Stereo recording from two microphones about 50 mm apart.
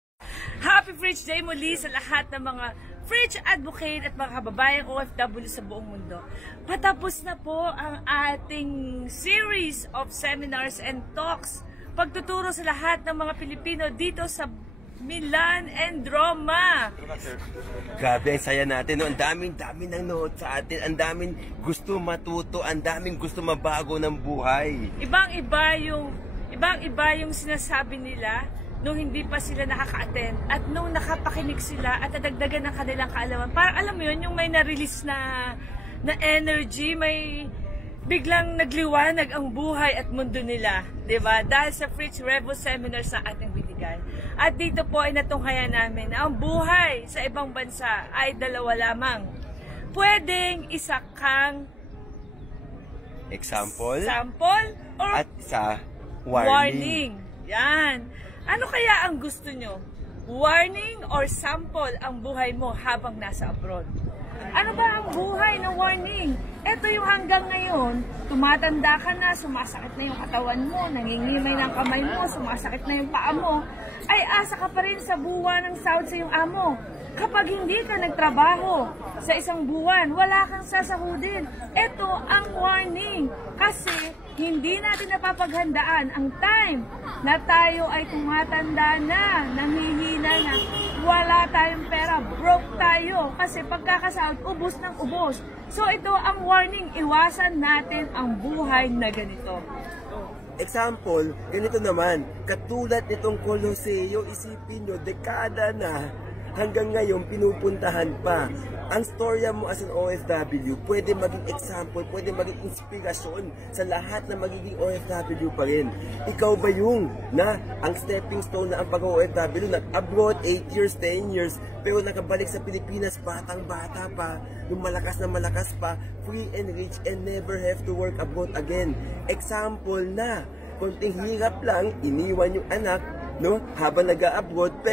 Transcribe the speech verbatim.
Happy Fridge Day muli sa lahat ng mga Fridge Advocate at mga kababayang O F W sa buong mundo. Patapos na po ang ating series of seminars and talks. Pagtuturo sa lahat ng mga Pilipino dito sa Milan and Roma. Grabe, saya natin. No? Ang daming daming nang nood sa atin. Ang daming gusto matuto. Ang daming gusto mabago ng buhay. Ibang-iba yung, ibang-iba yung sinasabi nila nung hindi pa sila nakaka-attend at nung nakapakinig sila at nadagdagan ng kanilang kaalaman. Parang alam mo yun, yung may na-release na, na energy, may biglang nagliwanag ang buhay at mundo nila. Diba? Dahil sa Fridge Revo Seminars na ating binigay. At dito po ay natunghayan namin na ang buhay sa ibang bansa ay dalawa lamang. Pwedeng isa kang example, sample or at sa warning. warning. Yan. Ano kaya ang gusto nyo? Warning or sample ang buhay mo habang nasa abroad? Ano ba ang buhay ng warning? Ito yung hanggang ngayon, tumatanda ka na, sumasakit na yung katawan mo, nangingimay ng kamay mo, sumasakit na yung paa mo, ay asa ka pa rin sa buwan ng sahod sa iyong amo. Kapag hindi ka nagtrabaho sa isang buwan, wala kang sasahudin. Ito ang warning. Kasi hindi natin napapaghandaan ang time na tayo ay tumatanda na, nanghihina na, wala tayong pera, broke tayo. Kasi pagkakasahod, ubos ng ubos. So ito ang warning, iwasan natin ang buhay na ganito. Example, ganito naman, katulad nitong Coloseo, isipin nyo, dekada na, hanggang ngayon pinupuntahan pa. Ang storya mo as an O F W, pwede maging example, pwede maging inspirasyon sa lahat na magiging O F W pa rin. Ikaw ba yung na ang stepping stone na ang pag-O F W, nag-abroad eight years, ten years, pero nakabalik sa Pilipinas, batang-bata pa, nung malakas na malakas pa, free and rich and never have to work abroad again. Example na, konting hirap lang, iniwan yung anak, no, habang nag-abroad,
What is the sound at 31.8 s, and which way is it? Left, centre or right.
Speech, left.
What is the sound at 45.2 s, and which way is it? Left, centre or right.
Speech, centre.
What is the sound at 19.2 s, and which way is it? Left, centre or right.
A man's voice, left.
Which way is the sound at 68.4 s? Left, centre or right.
Left.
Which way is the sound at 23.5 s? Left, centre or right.
Left.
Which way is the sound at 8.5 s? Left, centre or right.
Centre.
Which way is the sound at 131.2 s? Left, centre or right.
Left.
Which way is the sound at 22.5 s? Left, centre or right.
Left.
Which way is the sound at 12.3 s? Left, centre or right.
Centre.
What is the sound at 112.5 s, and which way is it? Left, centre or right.
Speech, left.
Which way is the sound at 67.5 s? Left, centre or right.
Left.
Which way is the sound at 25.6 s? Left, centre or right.
Left.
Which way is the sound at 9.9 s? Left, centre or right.
Left.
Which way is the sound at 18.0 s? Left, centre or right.
Left.